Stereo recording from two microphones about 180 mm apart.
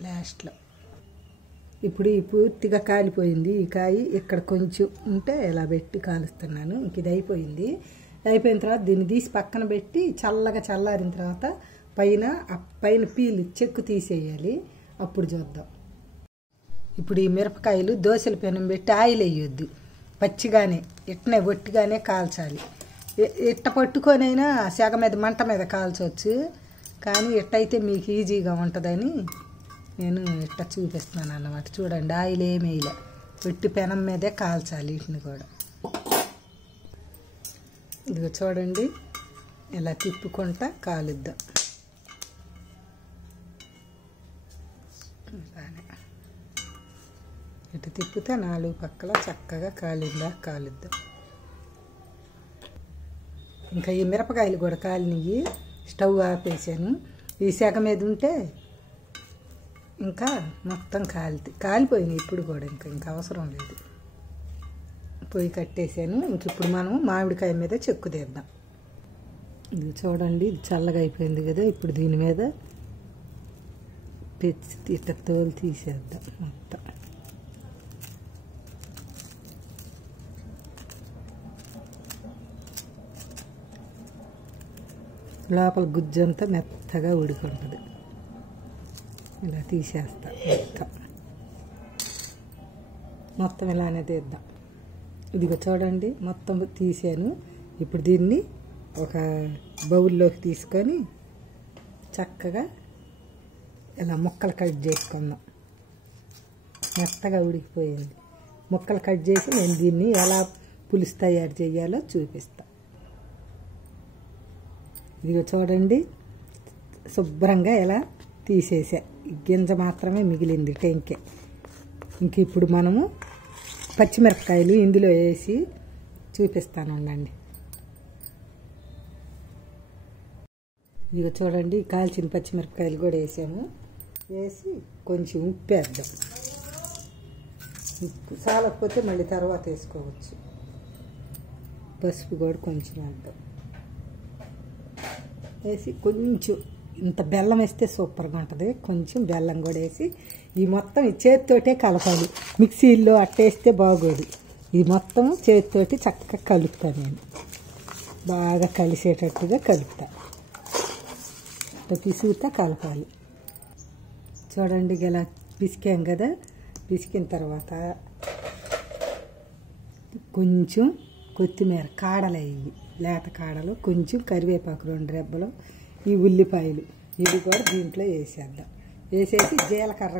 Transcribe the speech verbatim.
లాస్ట్లో ఇప్పుడు ఈ పూర్తిగా కాలిపోయింది ఈ కాయ ఇక్కడ కొంచెం ఉంటే ఇలా పెట్టి కాలుస్తున్నాను ఇంక ఇది అయిపోయింది అయిపోయిన తర్వాత దీన్ని తీసి పక్కన పెట్టి చల్లగా చల్లారిన తర్వాత పైన పైన పీలు చెక్కు తీసేయాలి అప్పుడు చూద్దాం ఇప్పుడు ఈ మిరపకాయలు దోశల పెనం పెట్టి ఆయిల్ వేయొద్దు పచ్చిగానే ఇట్టనే ఒట్టిగానే కాల్చాలి ఇట్ట పట్టుకొనైనా సెగ మీద మంట మీద కాల్చవచ్చు కానీ ఇట్టయితే మీకు ఈజీగా ఉంటుందని నేను ఇట్ట చూపిస్తున్నాను అన్నమాట చూడండి ఆయిల్ ఏమి వేయలే పెట్టి పెనం మీదే కాల్చాలి వీటిని కూడా ఇదిగో చూడండి ఇలా తిప్పుకుంటా కాలుద్దాం ఇటు తిప్పితే నాలుగు పక్కల చక్కగా కాలిందా కాలుద్దాం ఇంకా ఈ మిరపకాయలు కూడా కాలినవి స్టవ్ ఆపేసాను ఈ సెగ మీద ఉంటే ఇంకా మొత్తం కాలితే కాలిపోయినాయి ఇప్పుడు కూడా ఇంకా ఇంకా అవసరం లేదు పొయ్యి కట్టేసాను ఇంక ఇప్పుడు మనం మామిడికాయ మీద చెక్కు తీద్దాం ఇది చూడండి ఇది చల్లగా అయిపోయింది కదా ఇప్పుడు దీని మీద పెచ్చి ఇట్ట తోలు తీసేద్దాం మొత్తం లోపల గుజ్జంతా మెత్తగా ఉడుకుంటుంది ఇలా తీసేస్తా మొత్తం మొత్తం ఇలానే తీద్దాం ఇదిగో చూడండి మొత్తం తీసాను ఇప్పుడు దీన్ని ఒక బౌల్లోకి తీసుకొని చక్కగా ఇలా ముక్కలు కట్ చేసుకుందాం మెత్తగా ఉడికిపోయింది ముక్కలు కట్ చేసి నేను దీన్ని ఎలా పులుసు తయారు చేయాలో చూపిస్తా ఇదిగో చూడండి శుభ్రంగా ఎలా తీసేసా గింజ మాత్రమే మిగిలింది టెంకే ఇంక ఇప్పుడు మనము పచ్చిమిరపకాయలు ఇందులో వేసి చూపిస్తాను ఉండండి ఇదిగో చూడండి కాల్చిన పచ్చిమిరపకాయలు కూడా వేసాము వేసి కొంచెం ఉప్పు వేద్దాం ఉప్పు చాలకపోతే మళ్ళీ తర్వాత వేసుకోవచ్చు పసుపు కూడా కొంచెం వేద్దాం వేసి కొంచెం ఇంత బెల్లం వేస్తే సూపర్గా ఉంటుంది కొంచెం బెల్లం కూడా వేసి ఈ మొత్తం ఈ చేతితోటే కలపాలి మిక్సీలో అట్టేస్తే బాగోదు ఇది మొత్తం చేతితోటి చక్కగా కలుపుతాను నేను బాగా కలిసేటట్టుగా కలుపుతా పిసుగుతా కలపాలి చూడండి ఇలా పిసికాం కదా పిసికిన తర్వాత కొంచెం కొత్తిమీర కాడలు అయ్యి లేత కాడలు కొంచెం కరివేపాకు రెండు రెబ్బలు ఈ ఉల్లిపాయలు ఇవి కూడా దీంట్లో వేసేద్దాం వేసేసి జీలకర్ర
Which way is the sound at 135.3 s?
45° right (ahead or behind).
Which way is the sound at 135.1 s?
50° right (ahead or behind).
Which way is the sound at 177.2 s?
15° right (ahead or behind).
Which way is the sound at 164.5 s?
45° right (ahead or behind).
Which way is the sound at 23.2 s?
Centre (ahead or behind).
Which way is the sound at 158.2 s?
35° right (ahead or behind).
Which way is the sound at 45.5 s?
10° left (ahead or behind).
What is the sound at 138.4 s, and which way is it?
Speech, 55° right (ahead or behind).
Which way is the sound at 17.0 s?
Centre (ahead or behind).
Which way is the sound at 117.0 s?
40° right (ahead or behind).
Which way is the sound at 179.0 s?
50° right (ahead or behind).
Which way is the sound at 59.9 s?
Centre (ahead or behind).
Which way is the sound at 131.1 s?
35° right (ahead or behind).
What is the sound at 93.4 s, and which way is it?
A woman's voice, 35° right (ahead or behind).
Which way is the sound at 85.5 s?
45° right (ahead or behind).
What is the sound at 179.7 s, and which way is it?
Speech, 45° right (ahead or behind).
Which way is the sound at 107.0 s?
45° right (ahead or behind).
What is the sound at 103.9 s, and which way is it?
Speech, 45° right (ahead or behind).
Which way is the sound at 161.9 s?
35° right (ahead or behind).